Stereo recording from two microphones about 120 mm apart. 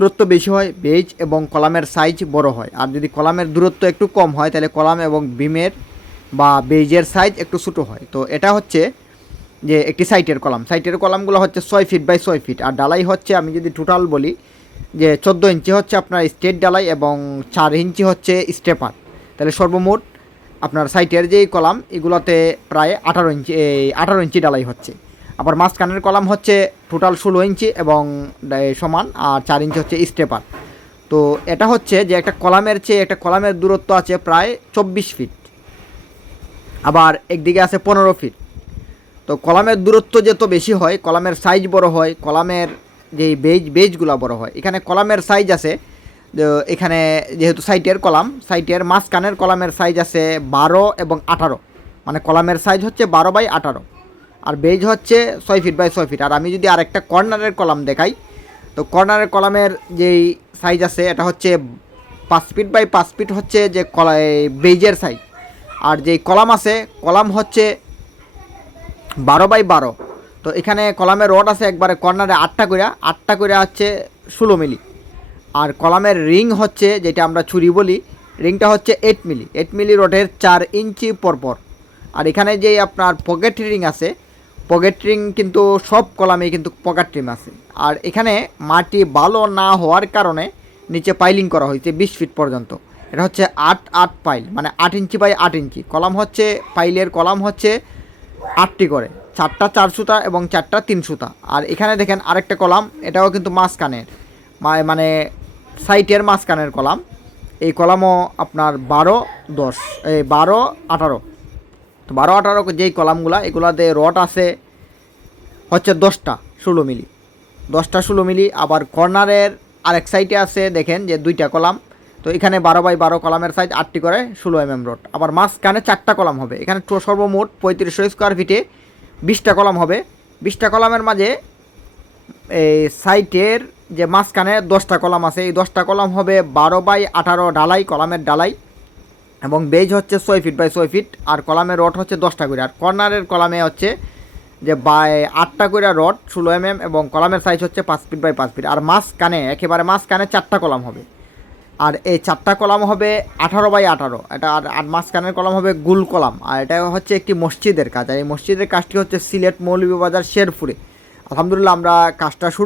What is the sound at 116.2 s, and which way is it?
Speech, 15° left (ahead or behind).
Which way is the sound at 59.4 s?
25° left (ahead or behind).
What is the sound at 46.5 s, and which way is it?
Speech, 5° left (ahead or behind).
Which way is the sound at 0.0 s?
15° left (ahead or behind).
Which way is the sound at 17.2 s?
Centre (ahead or behind).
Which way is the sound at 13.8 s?
25° left (ahead or behind).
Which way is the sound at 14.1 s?
10° left (ahead or behind).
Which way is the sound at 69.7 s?
10° left (ahead or behind).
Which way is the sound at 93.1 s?
10° left (ahead or behind).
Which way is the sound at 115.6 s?
15° left (ahead or behind).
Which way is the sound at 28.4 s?
15° left (ahead or behind).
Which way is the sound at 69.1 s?
15° left (ahead or behind).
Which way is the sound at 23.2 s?
10° left (ahead or behind).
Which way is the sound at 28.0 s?
Centre (ahead or behind).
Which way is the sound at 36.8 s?
15° left (ahead or behind).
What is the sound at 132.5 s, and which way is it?
Speech, 15° left (ahead or behind).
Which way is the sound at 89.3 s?
15° left (ahead or behind).